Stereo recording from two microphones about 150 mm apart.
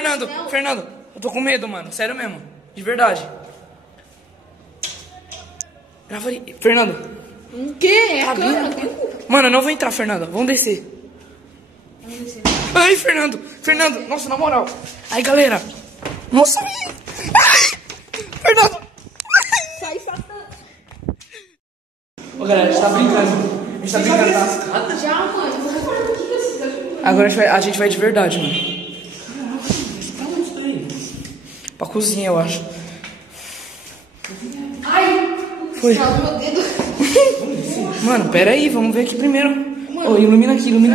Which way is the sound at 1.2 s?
15° right (ahead or behind).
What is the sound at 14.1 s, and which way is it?
A man's voice, centre (ahead or behind).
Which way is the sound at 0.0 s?
Centre (ahead or behind).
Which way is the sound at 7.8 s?
60° left (ahead or behind).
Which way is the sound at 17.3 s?
10° left (ahead or behind).